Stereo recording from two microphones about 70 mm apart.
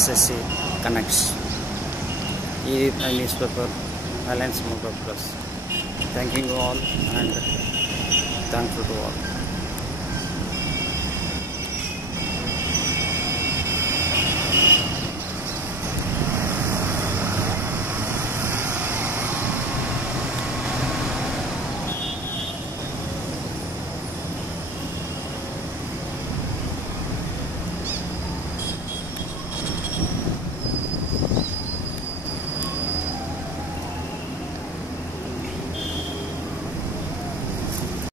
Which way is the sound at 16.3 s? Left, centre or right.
Right.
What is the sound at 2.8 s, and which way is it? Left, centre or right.
Speech, centre.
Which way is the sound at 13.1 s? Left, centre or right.
Right.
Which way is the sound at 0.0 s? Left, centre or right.
Centre.